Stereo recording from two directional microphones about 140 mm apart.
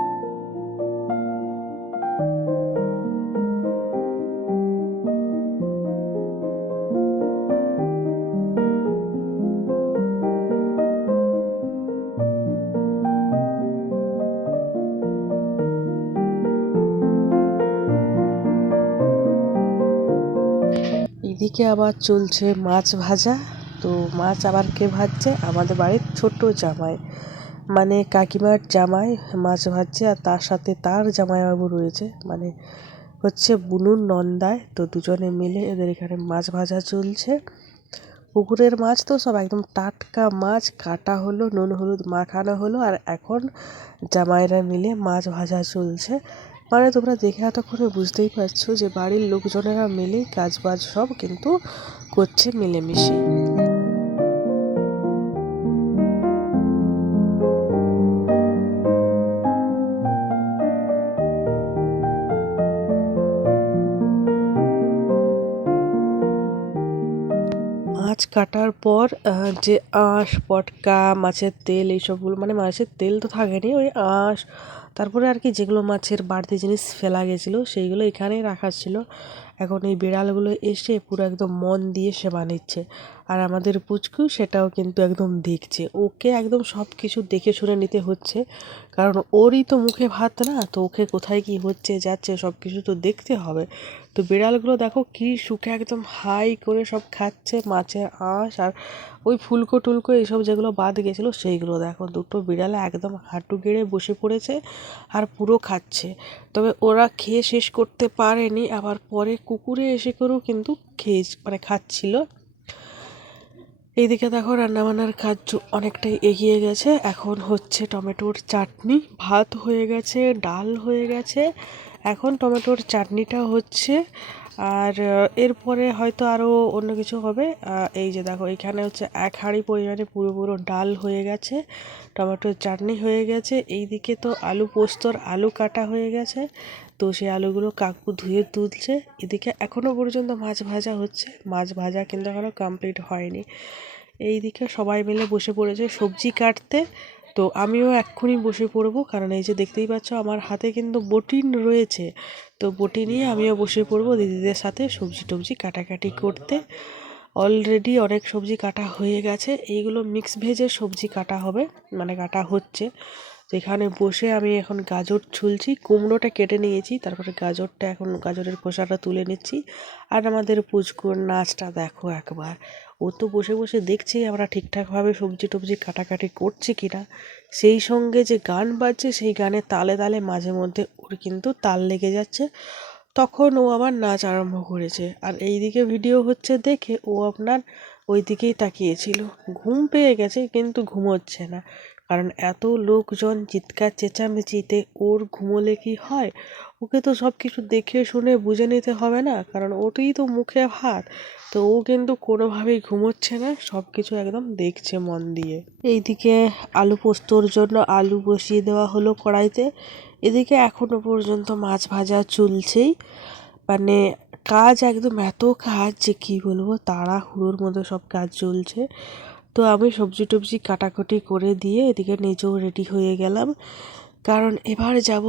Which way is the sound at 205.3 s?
55° right (ahead or behind).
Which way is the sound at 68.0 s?
45° right (ahead or behind).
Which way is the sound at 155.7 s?
55° right (ahead or behind).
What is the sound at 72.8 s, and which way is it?
Speech, 40° right (ahead or behind).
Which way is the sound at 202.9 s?
35° right (ahead or behind).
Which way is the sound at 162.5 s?
20° right (ahead or behind).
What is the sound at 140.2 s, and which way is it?
Speech, 40° right (ahead or behind).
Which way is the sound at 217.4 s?
25° right (ahead or behind).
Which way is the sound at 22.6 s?
40° right (ahead or behind).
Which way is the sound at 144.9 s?
45° right (ahead or behind).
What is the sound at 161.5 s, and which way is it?
Speech, 35° right (ahead or behind).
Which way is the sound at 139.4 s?
40° right (ahead or behind).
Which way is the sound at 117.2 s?
20° right (ahead or behind).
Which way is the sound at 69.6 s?
45° right (ahead or behind).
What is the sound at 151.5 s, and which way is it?
Speech, 45° right (ahead or behind).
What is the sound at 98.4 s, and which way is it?
Speech, 40° right (ahead or behind).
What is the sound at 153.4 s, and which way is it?
Speech, 30° right (ahead or behind).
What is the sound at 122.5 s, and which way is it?
Speech, 30° right (ahead or behind).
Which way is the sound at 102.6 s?
30° right (ahead or behind).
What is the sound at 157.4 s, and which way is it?
Speech, 30° right (ahead or behind).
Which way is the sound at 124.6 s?
45° right (ahead or behind).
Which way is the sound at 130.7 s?
40° right (ahead or behind).